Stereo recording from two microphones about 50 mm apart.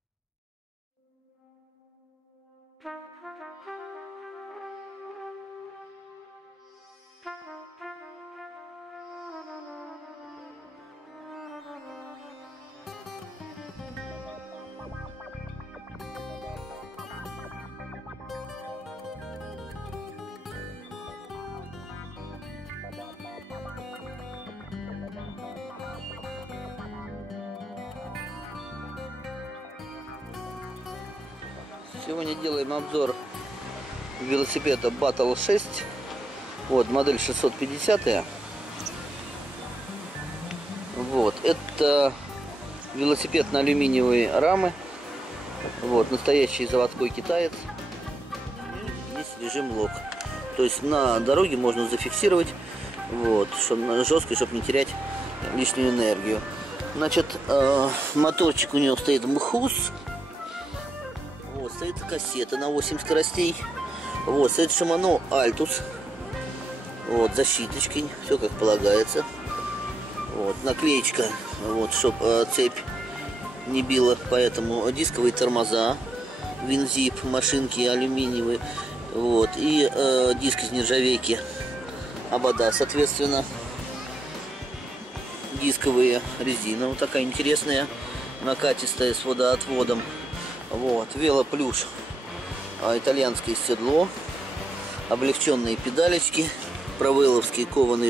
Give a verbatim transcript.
Сегодня делаем обзор велосипеда Battle шесть. Вот, модель шестьсот пятьдесят. Вот, это велосипед на алюминиевые рамы. Вот, настоящий заводской китаец. Есть режим лок. То есть на дороге можно зафиксировать, вот, чтобы жестко, чтобы не терять лишнюю энергию. Значит, э, моторчик у него стоит МХУС. Вот, стоит кассета на восемь скоростей. Вот, стоит Shimano Altus. Вот, защиточки, все как полагается. Вот, наклеечка, вот, чтобы э, цепь не била, поэтому дисковые тормоза, винзип, машинки алюминиевые, вот, и э, диск из нержавейки, обода, соответственно, дисковые, резина, вот такая интересная, накатистая, с водоотводом. Вот, велоплюш, итальянское седло, облегченные педалечки, провеловские кованые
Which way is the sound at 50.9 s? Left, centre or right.
Centre.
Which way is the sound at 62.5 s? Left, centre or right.
Centre.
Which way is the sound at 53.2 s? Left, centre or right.
Centre.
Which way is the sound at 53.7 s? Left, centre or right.
Centre.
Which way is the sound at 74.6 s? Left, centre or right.
Right.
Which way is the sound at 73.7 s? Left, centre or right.
Centre.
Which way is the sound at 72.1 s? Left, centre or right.
Centre.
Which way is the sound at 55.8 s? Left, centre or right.
Centre.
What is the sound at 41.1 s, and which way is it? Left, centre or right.
Speech, centre.